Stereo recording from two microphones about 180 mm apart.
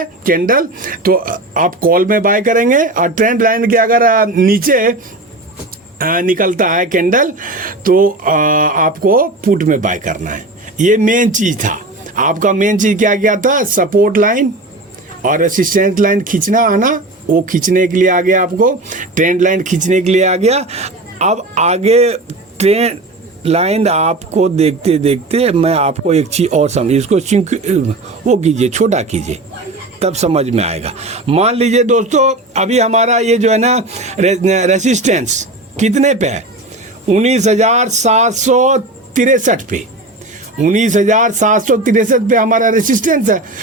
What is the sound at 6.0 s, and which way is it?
Speech, 50° right (ahead or behind).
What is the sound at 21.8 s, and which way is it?
A man's voice, 35° right (ahead or behind).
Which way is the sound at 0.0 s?
50° right (ahead or behind).